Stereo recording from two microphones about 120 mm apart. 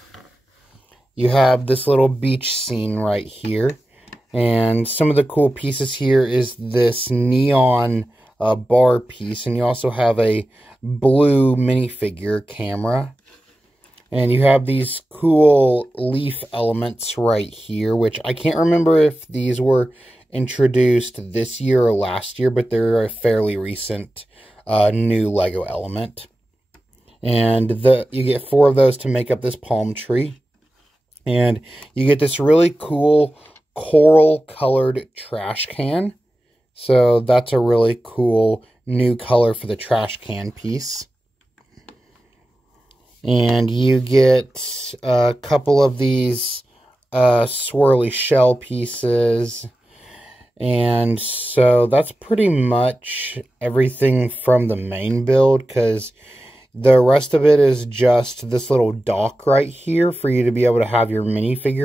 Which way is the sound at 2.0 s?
10° right (ahead or behind).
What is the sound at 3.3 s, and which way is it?
Speech, 55° left (ahead or behind).